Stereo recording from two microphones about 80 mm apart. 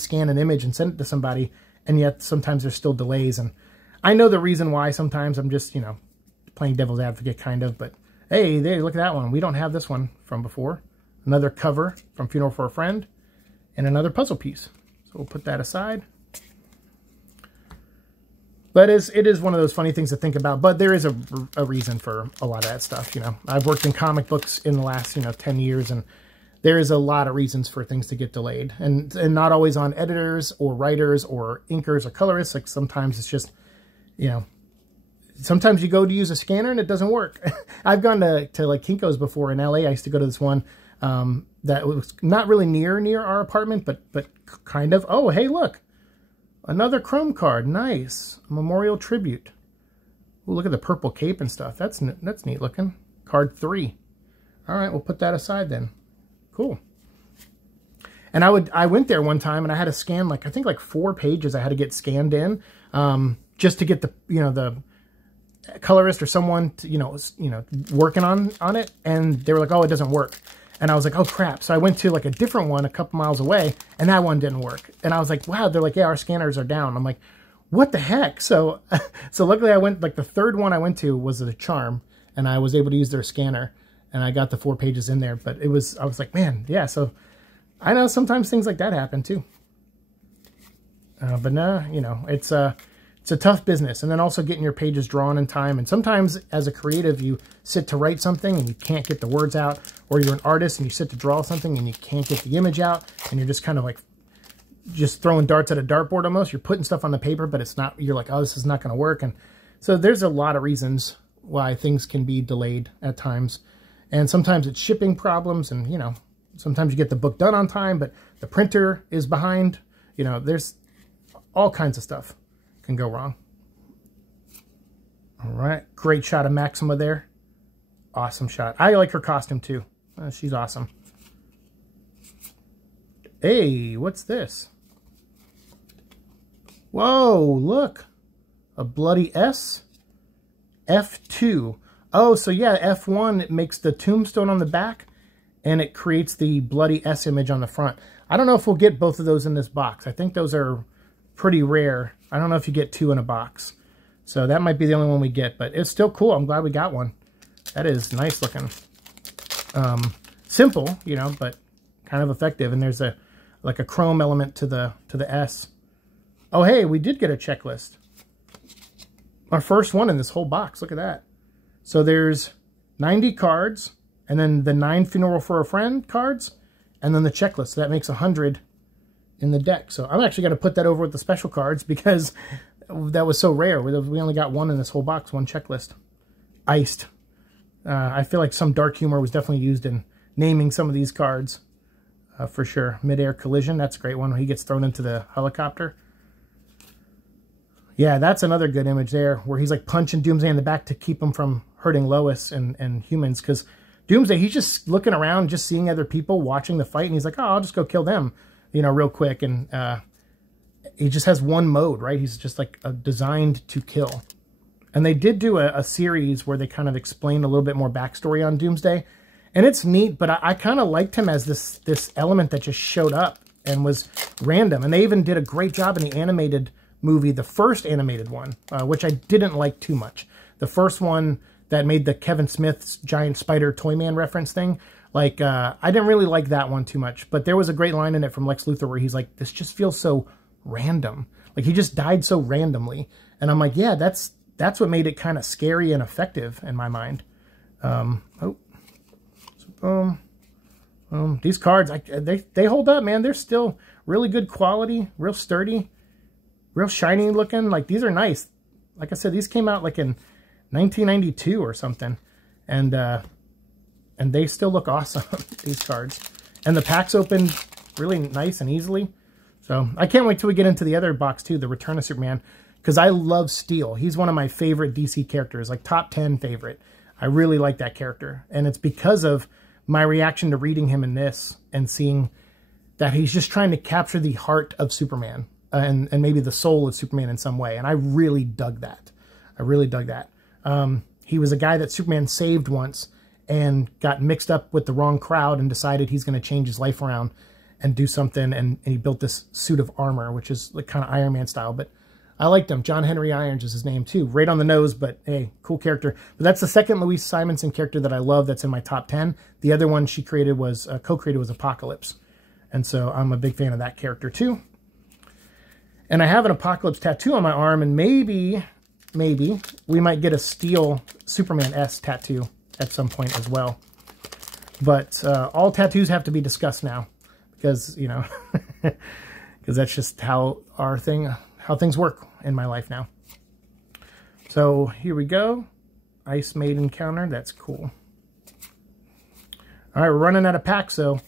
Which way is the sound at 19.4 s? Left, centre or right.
Right.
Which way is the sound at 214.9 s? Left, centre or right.
Right.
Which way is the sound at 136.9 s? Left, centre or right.
Right.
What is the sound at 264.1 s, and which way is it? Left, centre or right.
Speech, right.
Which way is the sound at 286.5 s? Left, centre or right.
Centre.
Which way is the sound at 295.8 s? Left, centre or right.
Right.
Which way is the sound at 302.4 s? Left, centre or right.
Right.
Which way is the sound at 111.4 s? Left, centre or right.
Right.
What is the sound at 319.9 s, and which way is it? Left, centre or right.
Speech, right.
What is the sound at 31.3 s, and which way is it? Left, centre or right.
Speech, right.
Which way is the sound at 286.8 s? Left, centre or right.
Right.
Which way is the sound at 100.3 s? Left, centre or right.
Right.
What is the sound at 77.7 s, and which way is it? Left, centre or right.
Speech, right.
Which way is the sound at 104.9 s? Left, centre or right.
Right.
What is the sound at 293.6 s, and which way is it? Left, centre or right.
Speech, right.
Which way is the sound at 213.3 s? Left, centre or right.
Right.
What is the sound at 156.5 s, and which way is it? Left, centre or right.
Speech, right.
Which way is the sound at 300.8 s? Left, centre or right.
Right.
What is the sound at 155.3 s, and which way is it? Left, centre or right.
Speech, centre.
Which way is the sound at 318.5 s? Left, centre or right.
Right.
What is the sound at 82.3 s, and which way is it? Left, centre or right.
Speech, right.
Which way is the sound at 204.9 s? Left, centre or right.
Right.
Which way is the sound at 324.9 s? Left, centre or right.
Right.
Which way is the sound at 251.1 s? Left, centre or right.
Right.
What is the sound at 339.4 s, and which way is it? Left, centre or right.
Speech, right.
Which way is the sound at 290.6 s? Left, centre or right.
Right.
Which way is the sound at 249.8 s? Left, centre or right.
Right.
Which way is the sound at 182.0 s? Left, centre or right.
Right.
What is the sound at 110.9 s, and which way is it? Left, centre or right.
Speech, right.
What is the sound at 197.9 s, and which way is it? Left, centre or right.
Speech, right.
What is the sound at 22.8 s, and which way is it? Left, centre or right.
Speech, right.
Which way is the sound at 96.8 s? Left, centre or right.
Right.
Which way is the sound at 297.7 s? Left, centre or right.
Right.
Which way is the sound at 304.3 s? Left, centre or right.
Right.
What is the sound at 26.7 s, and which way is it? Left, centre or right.
Speech, right.